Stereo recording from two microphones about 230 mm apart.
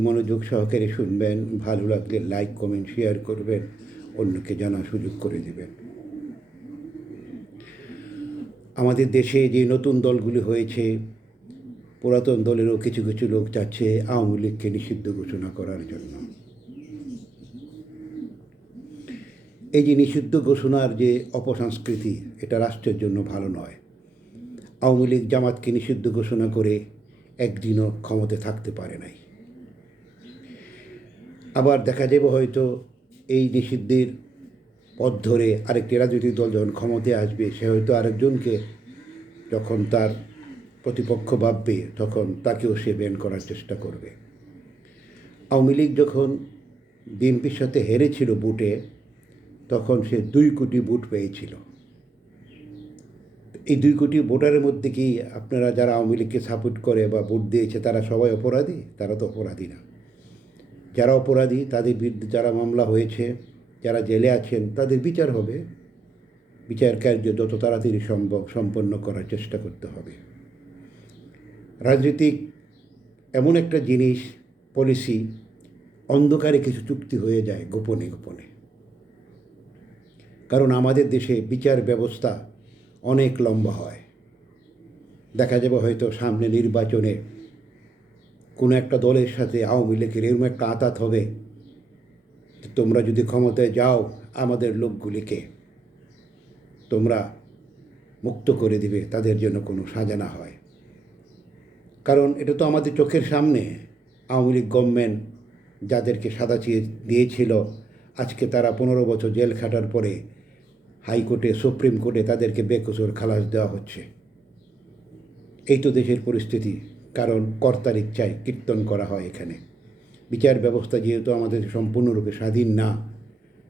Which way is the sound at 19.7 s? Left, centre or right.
Centre.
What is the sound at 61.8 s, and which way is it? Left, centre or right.
Speech, centre.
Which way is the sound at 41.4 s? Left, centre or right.
Centre.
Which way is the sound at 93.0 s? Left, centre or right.
Centre.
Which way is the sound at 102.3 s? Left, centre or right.
Centre.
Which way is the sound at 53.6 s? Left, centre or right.
Centre.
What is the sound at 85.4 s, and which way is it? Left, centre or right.
Speech, centre.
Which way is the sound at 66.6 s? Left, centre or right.
Centre.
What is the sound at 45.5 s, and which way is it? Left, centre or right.
Speech, centre.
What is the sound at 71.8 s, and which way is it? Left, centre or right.
Speech, centre.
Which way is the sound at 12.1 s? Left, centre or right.
Centre.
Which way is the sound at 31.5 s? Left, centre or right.
Centre.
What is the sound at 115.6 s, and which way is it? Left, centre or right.
A man's voice, centre.